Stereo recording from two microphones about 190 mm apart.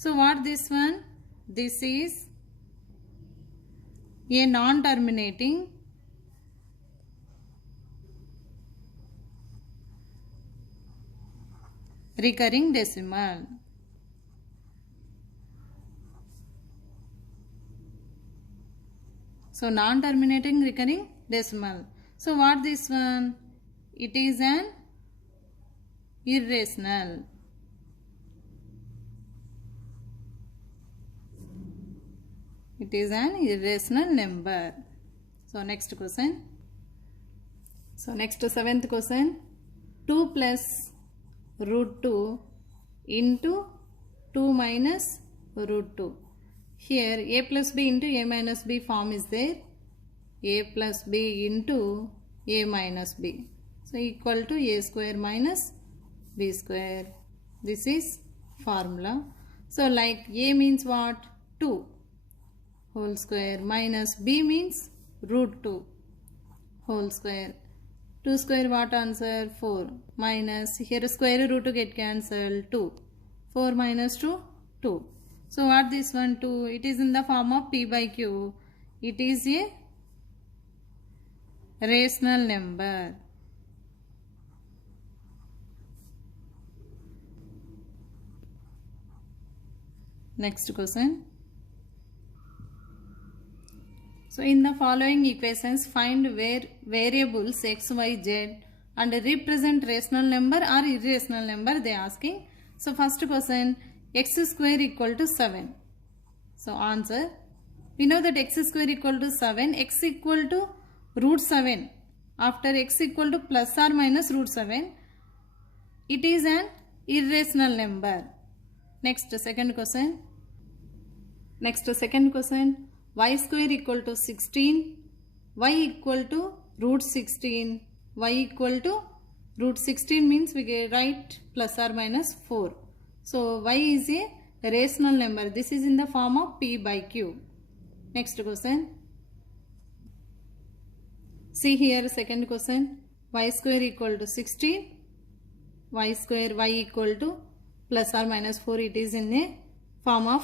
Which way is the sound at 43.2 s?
45° left (ahead or behind).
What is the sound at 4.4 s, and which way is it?
A woman's voice, 55° left (ahead or behind).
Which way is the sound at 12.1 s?
50° left (ahead or behind).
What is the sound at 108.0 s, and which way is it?
A woman's voice, 50° left (ahead or behind).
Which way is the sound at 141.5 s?
35° left (ahead or behind).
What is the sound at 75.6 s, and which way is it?
A woman's voice, 55° left (ahead or behind).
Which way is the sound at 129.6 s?
40° left (ahead or behind).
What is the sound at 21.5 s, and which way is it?
A woman's voice, 55° left (ahead or behind).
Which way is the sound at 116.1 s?
50° left (ahead or behind).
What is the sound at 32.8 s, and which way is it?
A woman's voice, 55° left (ahead or behind).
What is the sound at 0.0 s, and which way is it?
A woman's voice, 55° left (ahead or behind).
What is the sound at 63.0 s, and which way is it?
A woman's voice, 45° left (ahead or behind).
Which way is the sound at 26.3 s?
55° left (ahead or behind).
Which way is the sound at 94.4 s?
50° left (ahead or behind).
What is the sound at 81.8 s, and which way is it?
A woman's voice, 50° left (ahead or behind).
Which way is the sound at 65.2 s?
55° left (ahead or behind).